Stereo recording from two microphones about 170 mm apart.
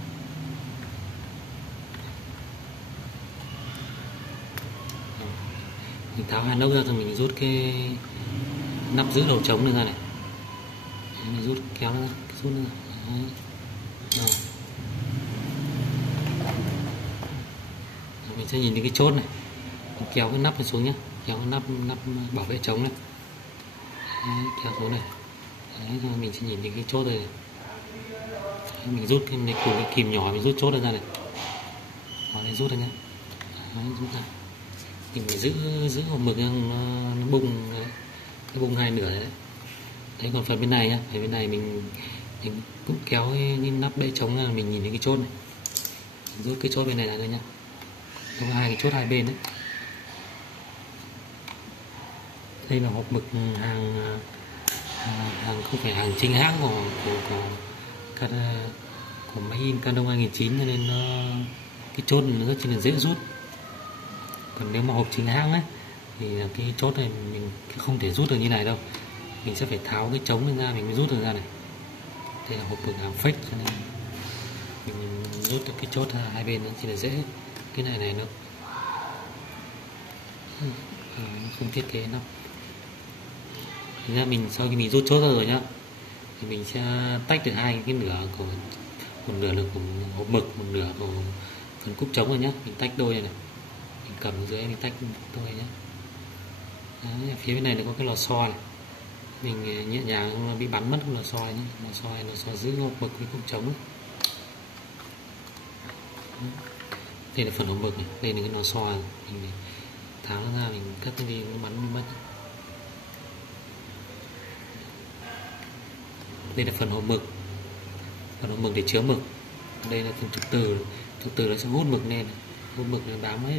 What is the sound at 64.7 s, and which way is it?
Speech, 90° left.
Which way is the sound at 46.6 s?
65° left (ahead or behind).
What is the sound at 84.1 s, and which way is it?
Speech, 65° left (ahead or behind).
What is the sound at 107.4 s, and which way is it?
Speech, 70° left (ahead or behind).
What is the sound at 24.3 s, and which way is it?
Speech, 65° left (ahead or behind).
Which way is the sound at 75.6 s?
90° left.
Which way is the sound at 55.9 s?
65° left (ahead or behind).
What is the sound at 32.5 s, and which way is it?
Speech, 70° left (ahead or behind).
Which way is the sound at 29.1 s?
60° left (ahead or behind).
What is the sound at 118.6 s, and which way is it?
Speech, 70° left (ahead or behind).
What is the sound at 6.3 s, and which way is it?
Speech, 65° left (ahead or behind).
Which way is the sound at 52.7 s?
90° left.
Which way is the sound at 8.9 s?
70° left (ahead or behind).